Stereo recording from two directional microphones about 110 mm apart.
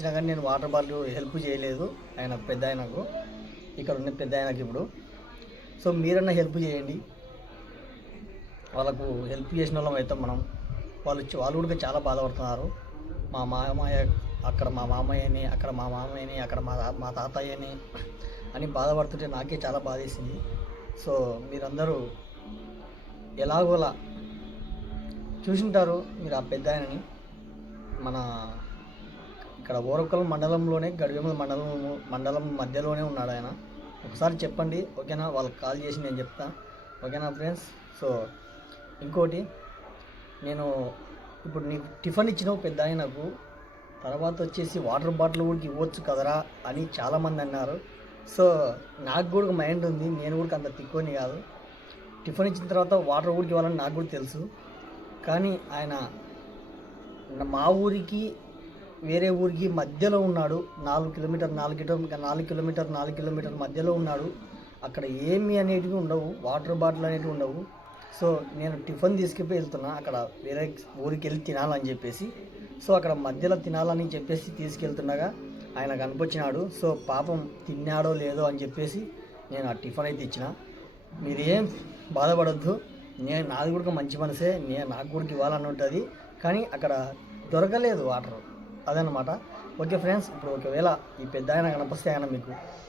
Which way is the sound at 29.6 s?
30° right (ahead or behind).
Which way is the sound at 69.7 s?
30° right (ahead or behind).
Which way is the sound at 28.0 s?
30° right (ahead or behind).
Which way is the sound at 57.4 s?
30° right (ahead or behind).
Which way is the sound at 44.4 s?
30° right (ahead or behind).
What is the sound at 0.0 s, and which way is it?
A man's voice, 30° right (ahead or behind).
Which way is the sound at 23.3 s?
30° right (ahead or behind).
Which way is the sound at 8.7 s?
30° right (ahead or behind).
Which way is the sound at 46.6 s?
30° right (ahead or behind).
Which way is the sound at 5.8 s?
25° right (ahead or behind).